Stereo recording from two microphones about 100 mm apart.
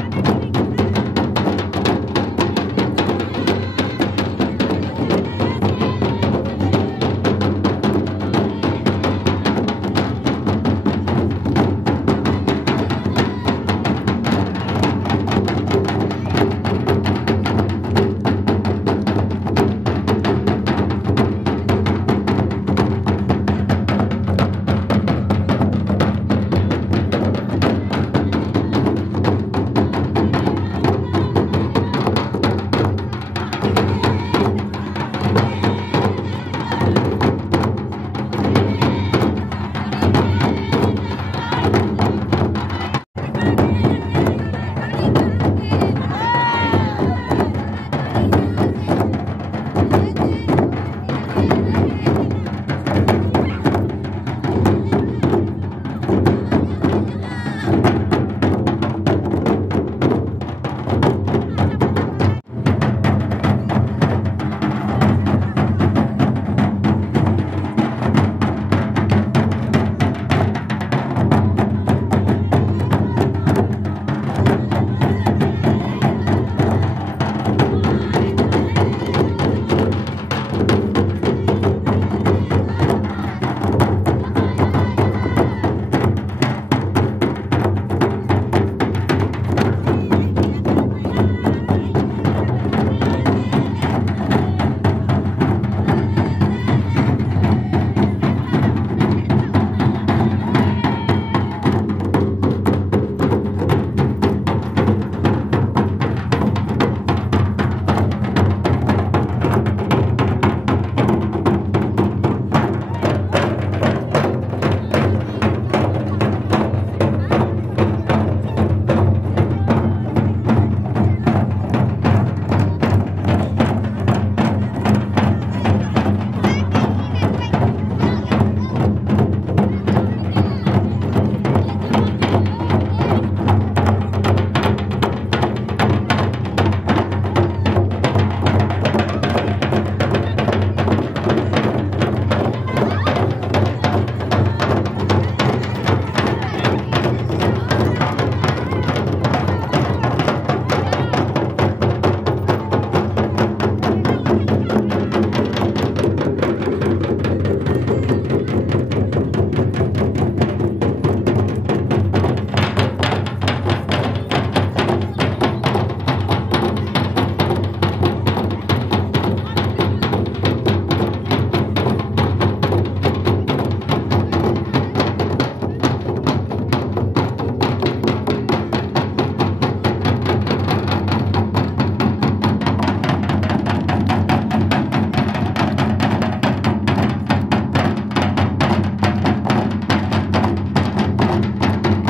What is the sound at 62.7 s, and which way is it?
Music, 10° left (ahead or behind).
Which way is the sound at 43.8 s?
20° left (ahead or behind).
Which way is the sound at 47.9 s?
25° left (ahead or behind).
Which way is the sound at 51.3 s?
20° left (ahead or behind).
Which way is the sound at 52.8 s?
20° left (ahead or behind).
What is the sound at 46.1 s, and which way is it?
Run, 35° left (ahead or behind).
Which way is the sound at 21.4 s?
10° left (ahead or behind).